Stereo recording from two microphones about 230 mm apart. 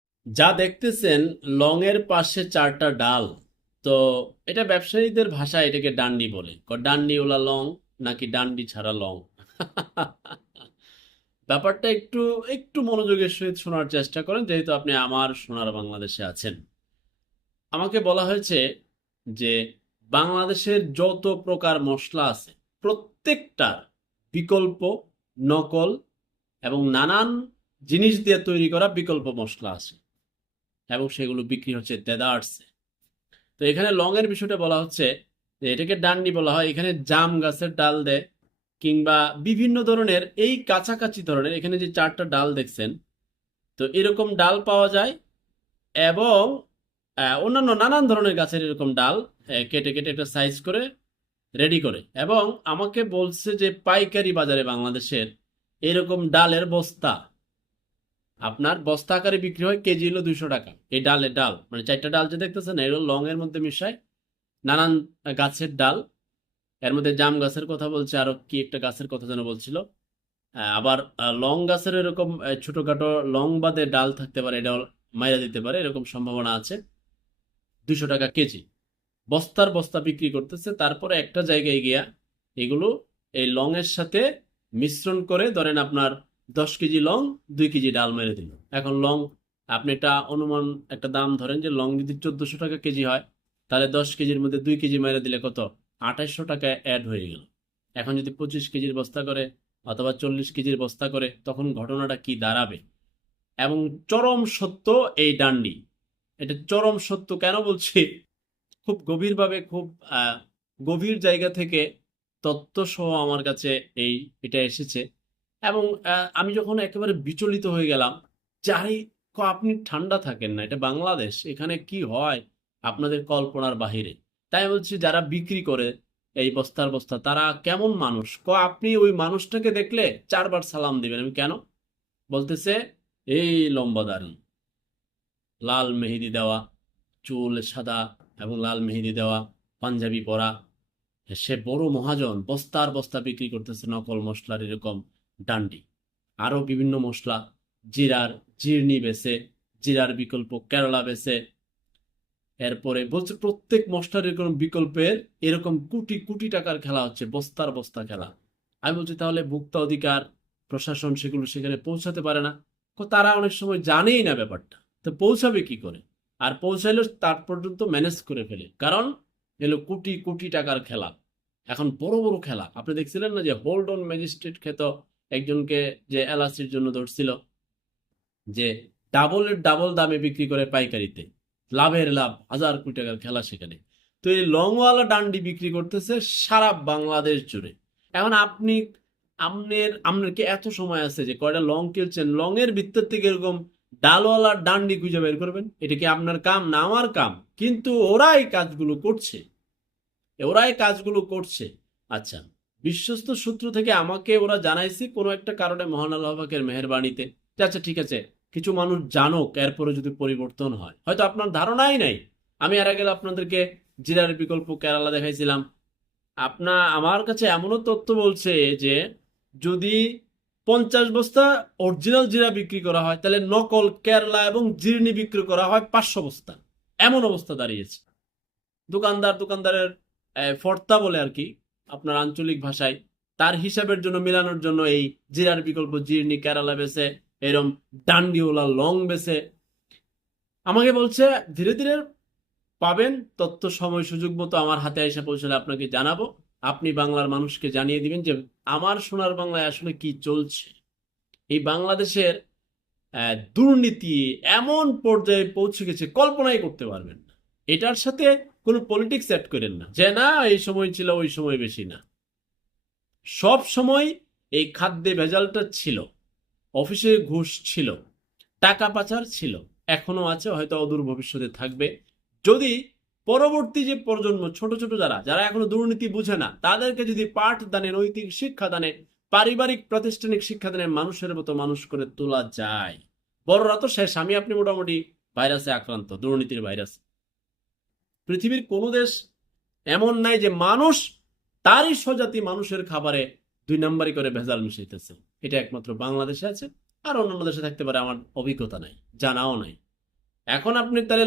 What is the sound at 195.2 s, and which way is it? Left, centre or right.
Speech, centre.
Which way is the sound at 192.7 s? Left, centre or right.
Right.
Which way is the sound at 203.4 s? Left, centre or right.
Centre.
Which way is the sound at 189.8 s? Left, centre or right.
Centre.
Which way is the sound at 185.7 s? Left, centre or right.
Centre.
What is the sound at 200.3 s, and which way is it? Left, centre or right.
Speech, centre.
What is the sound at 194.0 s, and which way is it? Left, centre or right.
Speech, centre.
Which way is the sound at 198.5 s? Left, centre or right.
Centre.